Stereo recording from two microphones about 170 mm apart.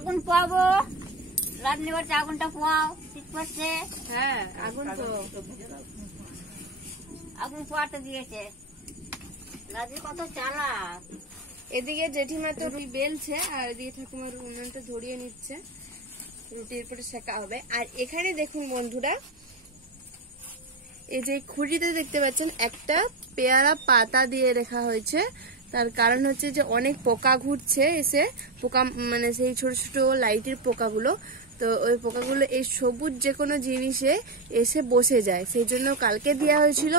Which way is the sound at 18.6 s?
45° right (ahead or behind).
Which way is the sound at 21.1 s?
55° right (ahead or behind).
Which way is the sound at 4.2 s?
90° right.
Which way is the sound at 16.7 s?
55° right (ahead or behind).